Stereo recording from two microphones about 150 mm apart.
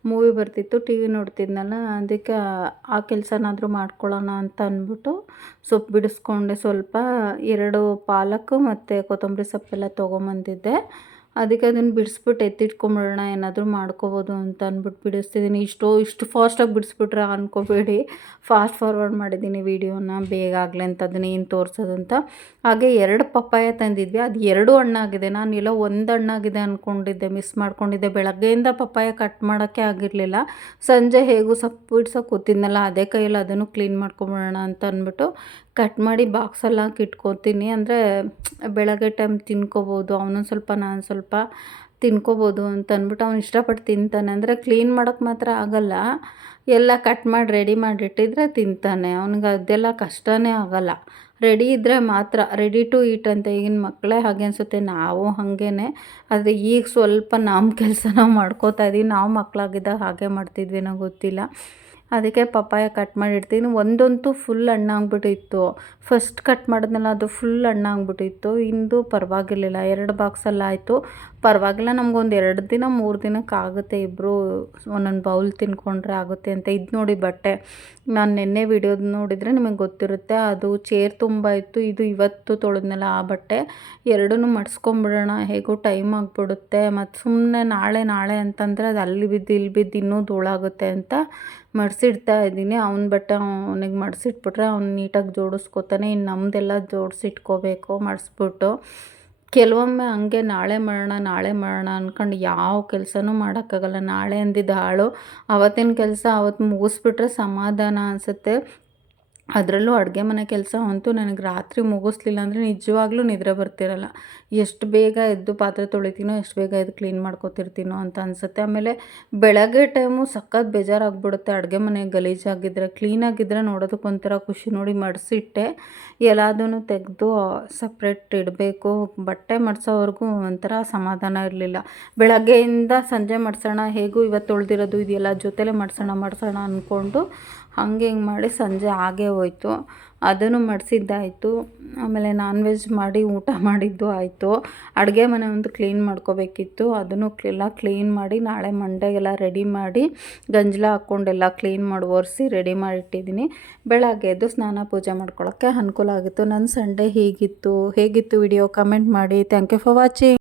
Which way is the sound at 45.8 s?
30° right (ahead or behind).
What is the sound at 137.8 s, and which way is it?
A woman's voice, 20° right (ahead or behind).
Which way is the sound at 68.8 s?
15° right (ahead or behind).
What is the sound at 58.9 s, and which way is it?
A woman's voice, 15° right (ahead or behind).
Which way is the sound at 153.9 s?
25° right (ahead or behind).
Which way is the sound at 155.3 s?
55° right (ahead or behind).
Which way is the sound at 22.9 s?
20° right (ahead or behind).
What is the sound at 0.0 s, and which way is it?
A woman's voice, 15° right (ahead or behind).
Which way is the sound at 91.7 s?
20° right (ahead or behind).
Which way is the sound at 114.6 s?
25° right (ahead or behind).